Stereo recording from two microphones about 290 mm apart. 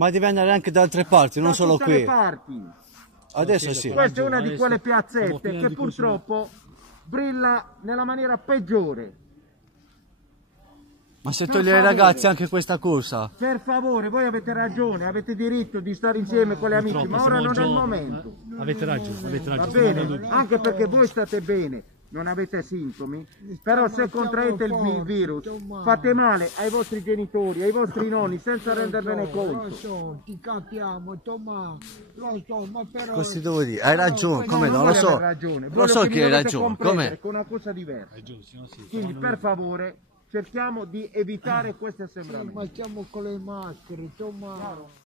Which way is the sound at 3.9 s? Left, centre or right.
Right.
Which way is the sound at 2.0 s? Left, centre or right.
Right.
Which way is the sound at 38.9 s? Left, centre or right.
Right.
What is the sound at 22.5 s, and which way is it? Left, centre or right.
Speech, right.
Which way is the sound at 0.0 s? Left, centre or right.
Right.